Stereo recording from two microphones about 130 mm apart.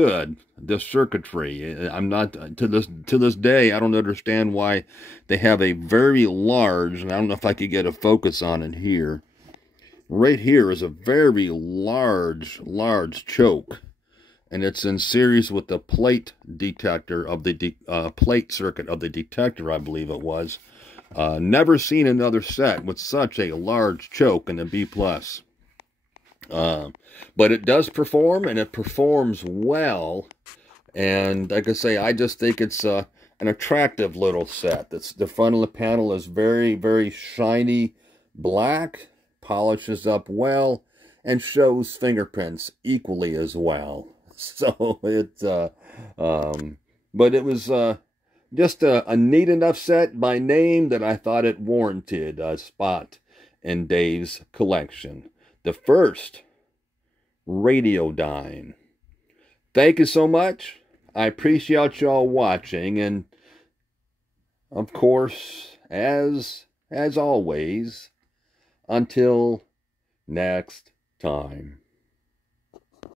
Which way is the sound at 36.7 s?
25° right (ahead or behind).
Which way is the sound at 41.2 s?
40° right (ahead or behind).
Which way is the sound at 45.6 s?
10° right (ahead or behind).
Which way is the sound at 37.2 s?
10° right (ahead or behind).